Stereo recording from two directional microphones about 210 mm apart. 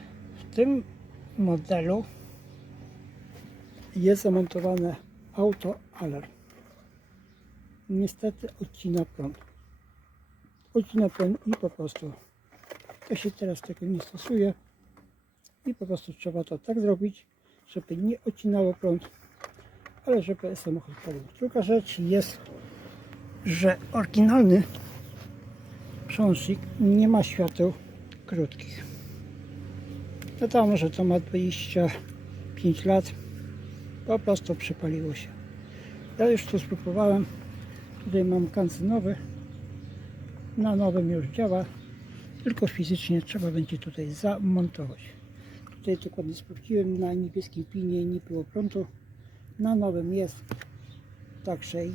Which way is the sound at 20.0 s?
10° right (ahead or behind).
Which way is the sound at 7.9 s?
10° right (ahead or behind).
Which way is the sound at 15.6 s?
10° right (ahead or behind).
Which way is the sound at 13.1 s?
10° right (ahead or behind).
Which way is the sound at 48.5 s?
25° right (ahead or behind).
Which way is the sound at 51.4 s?
15° right (ahead or behind).